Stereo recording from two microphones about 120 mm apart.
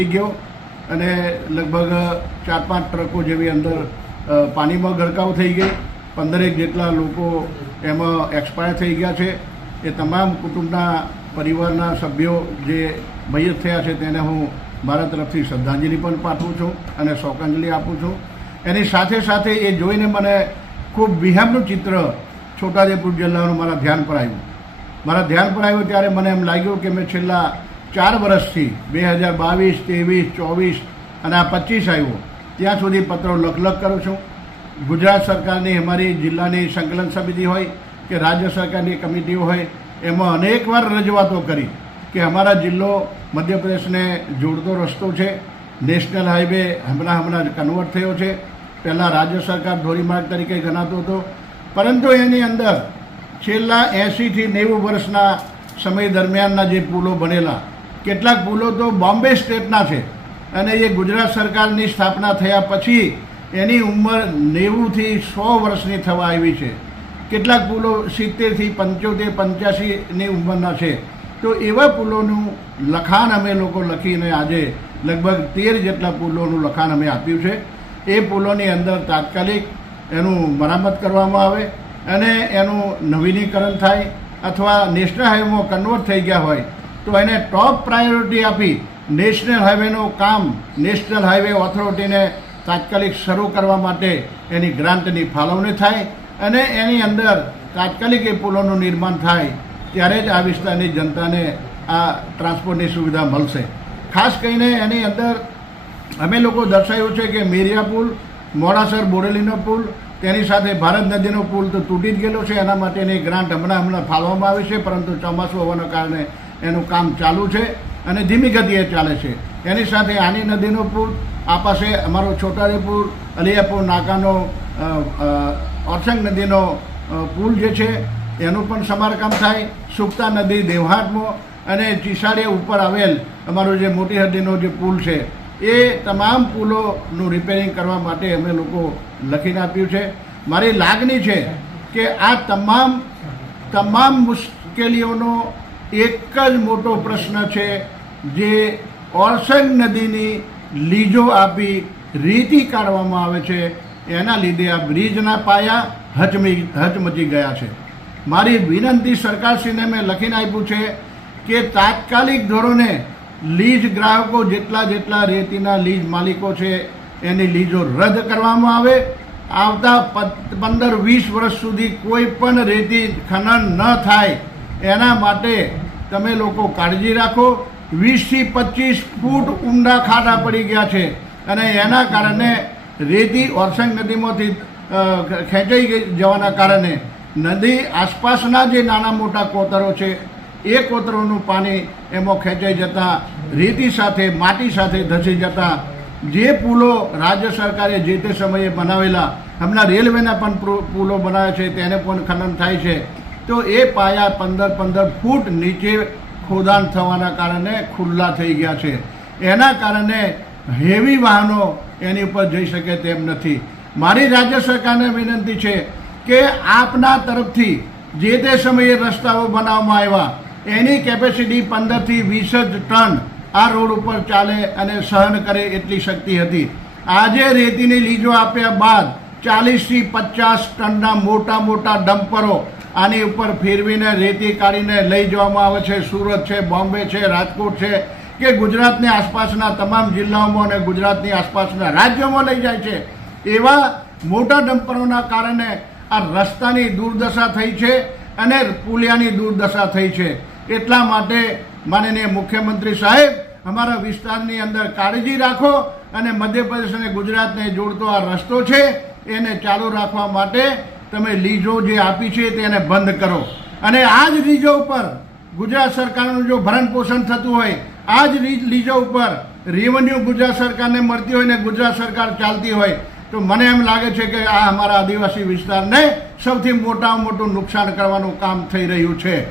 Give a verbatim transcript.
ગયો અને લગભગ ચાર પાંચ ટ્રકો જેવી અંદર પાણીમાં ગરકાવ થઈ ગઈ. પંદરેક જેટલા લોકો એમાં એક્સપાયર થઈ ગયા છે. એ તમામ કુટુંબના પરિવારના સભ્યો જે મૈયત થયા છે તેને હું મારા તરફથી શ્રદ્ધાંજલિ પણ પાઠવું છું અને શોકાંજલિ આપું છું. એની સાથે સાથે એ જોઈને મને ખૂબ વિહમનું ચિત્ર છોટાઉદેપુર જિલ્લાનું મારા ધ્યાન પર આવ્યું. મારા ધ્યાન પર આવ્યું ત્યારે મને એમ લાગ્યું કે મેં છેલ્લા ચાર વર્ષથી બે હજાર બાવીસ ત્રેવીસ ચોવીસ અને આ પચીસ આવ્યો ત્યાં સુધી પત્રો લખ લખ કરું છું. ગુજરાત સરકારની અમારી જિલ્લાની સંકલન સમિતિ હોય કે રાજ્ય સરકારની કમિટીઓ હોય એમાં અનેકવાર રજૂઆતો કરી કે અમારા જિલ્લો મધ્યપ્રદેશને જોડતો રસ્તો છે. નેશનલ હાઈવે હમણાં હમણાં કન્વર્ટ થયો છે. પહેલાં રાજ્ય સરકાર ધોરીમાર્ગ તરીકે ગણાતો હતો, પરંતુ એની અંદર છેલ્લા એંશીથી નેવું વર્ષના સમય દરમિયાનના જે પુલો બનેલા, કેટલાક પુલો તો બોમ્બે સ્ટેટના છે અને એ ગુજરાત સરકારની સ્થાપના થયા પછી એની ઉંમર નેવુંથી સો વર્ષની થવા આવી છે. કેટલાક પુલો સિત્તેરથી પંચોતેર પંચ્યાસીની ઉંમરના છે. તો એવા પુલોનું લખાણ અમે લોકો લખીને આજે લગભગ તેર જેટલા પુલોનું લખાણ અમે આપ્યું છે. એ પુલોની અંદર તાત્કાલિક એનું મરામત કરવામાં આવે અને એનું નવીનીકરણ થાય અથવા નેશનલ હાઈવેમાં કન્વર્ટ થઈ ગયા હોય તો એને ટોપ પ્રાયોરિટી આપી નેશનલ હાઈવેનું કામ નેશનલ હાઈવે ઓથોરિટીને તાત્કાલિક શરૂ કરવા માટે એની ગ્રાન્ટની ફાળવણી થાય અને એની અંદર તાત્કાલિક એ પુલોનું નિર્માણ થાય ત્યારે જ આ વિસ્તારની જનતાને આ ટ્રાન્સપોર્ટની સુવિધા મળશે. ખાસ કરીને એની અંદર અમે લોકો દર્શાવ્યું છે કે મેરિયા પુલ, મોડાસર બોરેલીનો પુલ, તેની સાથે ભારત નદીનો પુલ તો તૂટી જ ગયેલો છે. એના માટેની ગ્રાન્ટ હમણાં હમણાં ફાળવવામાં આવી છે, પરંતુ ચોમાસું હોવાના કારણે એનું કામ ચાલુ છે અને ધીમી ગતિએ ચાલે છે. એની સાથે આની નદીનો પુલ, આ પાસે અમારો છોટાઉદેપુર અલિયાપુર નાકાનો ઓરસંગ નદીનો પુલ જે છે એનું પણ સમારકામ થાય. સુકતા નદી દેવહાટમાં અને ચીસાડીયા ઉપર આવેલ અમારો જે મોટી હદીનો જે પુલ છે એ તમામ પુલોનું રિપેરિંગ કરવા માટે અમે લોકો લખીને આપ્યું છે. મારી લાગણી છે કે આ તમામ તમામ મુશ્કેલીઓનો એક જ મોટો પ્રશ્ન છે જે ઓરસંગ નદીની લીજો આપી રીતિ કાઢવામાં આવે છે, એના લીધે આ બ્રિજના પાયા હચમી હચમચી ગયા છે. મારી વિનંતી સરકારશ્રીને મેં લખીને આપ્યું છે કે તાત્કાલિક ધોરણે લીજ ગ્રાહકો જેટલા જેટલા રેતીના લીજ માલિકો છે એની લીજો રદ કરવામાં આવે. આવતા પંદર વીસ વર્ષ સુધી કોઈ પણ રેતી ખનન ન થાય એના માટે તમે લોકો કાળજી રાખો. વીસથી પચીસ ફૂટ ઊંડા ખાડા પડી ગયા છે અને એના કારણે રેતી ઓરસંગ નદીમાંથી ખેંચાઈ જવાના કારણે નદી આસપાસના જે નાના મોટા કોતરો છે એ કોતરોનું પાણી એમાં ખેંચાઈ જતાં રેતી સાથે માટી સાથે ધસી જતાં જે પુલો રાજ્ય સરકારે જે તે સમયે બનાવેલા, હમણાં રેલવેના પણ પુલો બનાવ્યા છે તેને પણ ખનન થાય છે. તો એ પાયા પંદર પંદર ફૂટ નીચે ખોદાણ થવાના કારણે ખુલ્લા થઈ ગયા છે. એના કારણે હેવી વાહનો એની ઉપર જઈ શકે તેમ નથી. મારી રાજ્ય સરકારને વિનંતી છે કે આપના તરફથી જે તે સમયે રસ્તાઓ બનાવવામાં આવ્યા એની કેપેસિટી પંદરથી વીસ જ ટન આ રોડ ઉપર ચાલે અને સહન કરે એટલી શક્તિ હતી. આજે રેતીની લીજો આપ્યા બાદ ચાલીસથી પચાસ ટનના મોટા મોટા ડમ્પરો આની ઉપર ફેરવીને રેતી કાઢીને લઈ જવામાં આવે છે. સુરત છે, બોમ્બે છે, રાજકોટ છે કે ગુજરાતની આસપાસના તમામ જિલ્લાઓમાં અને ગુજરાતની આસપાસના રાજ્યોમાં લઈ જાય છે. એવા મોટા ડમ્પરોના કારણે આ રસ્તાની દુર્દશા થઈ છે અને પુલિયાની દુર્દશા થઈ છે. એટલા માટે માનનીય મુખ્યમંત્રી સાહેબ, અમારા વિસ્તારની અંદર કાળજી રાખો અને મધ્યપ્રદેશ અને ગુજરાતને જોડતો આ રસ્તો છે એને ચાલુ રાખવા માટે તમે લીજો જે આપી છે તેને બંધ કરો. અને આ જ લીજો ઉપર ગુજરાત સરકારનું જો ભરણ પોષણ થતું હોય, આ જ લીજો ઉપર રેવન્યુ ગુજરાત સરકારને મળતી હોય ને ગુજરાત સરકાર ચાલતી હોય તો મને એમ લાગે છે કે આ અમારા આદિવાસી વિસ્તારને સૌથી મોટામાં મોટું નુકસાન કરવાનું કામ થઈ રહ્યું છે.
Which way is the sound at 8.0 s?
15° right (ahead or behind).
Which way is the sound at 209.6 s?
15° right (ahead or behind).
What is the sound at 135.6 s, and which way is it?
A man's voice, 15° right (ahead or behind).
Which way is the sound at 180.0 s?
15° right (ahead or behind).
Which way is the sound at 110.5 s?
20° right (ahead or behind).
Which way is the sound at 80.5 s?
20° right (ahead or behind).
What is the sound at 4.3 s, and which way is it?
Speech, 20° right (ahead or behind).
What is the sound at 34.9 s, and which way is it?
A man's voice, 15° right (ahead or behind).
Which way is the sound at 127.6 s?
15° right (ahead or behind).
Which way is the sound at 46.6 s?
15° right (ahead or behind).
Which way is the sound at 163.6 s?
15° right (ahead or behind).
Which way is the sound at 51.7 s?
10° right (ahead or behind).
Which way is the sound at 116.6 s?
20° right (ahead or behind).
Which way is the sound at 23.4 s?
10° right (ahead or behind).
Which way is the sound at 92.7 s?
15° right (ahead or behind).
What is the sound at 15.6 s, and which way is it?
Speech, 15° right (ahead or behind).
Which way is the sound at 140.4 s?
15° right (ahead or behind).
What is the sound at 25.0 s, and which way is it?
A man's voice, 15° right (ahead or behind).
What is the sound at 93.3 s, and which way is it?
A man's voice, 15° right (ahead or behind).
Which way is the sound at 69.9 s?
20° right (ahead or behind).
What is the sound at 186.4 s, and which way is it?
A man's voice, 20° right (ahead or behind).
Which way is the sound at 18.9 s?
15° right (ahead or behind).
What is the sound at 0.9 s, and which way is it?
Speech, 20° right (ahead or behind).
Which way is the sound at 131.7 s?
15° right (ahead or behind).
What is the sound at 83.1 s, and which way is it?
A man's voice, 15° right (ahead or behind).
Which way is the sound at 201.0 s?
10° right (ahead or behind).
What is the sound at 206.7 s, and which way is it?
A man's voice, 15° right (ahead or behind).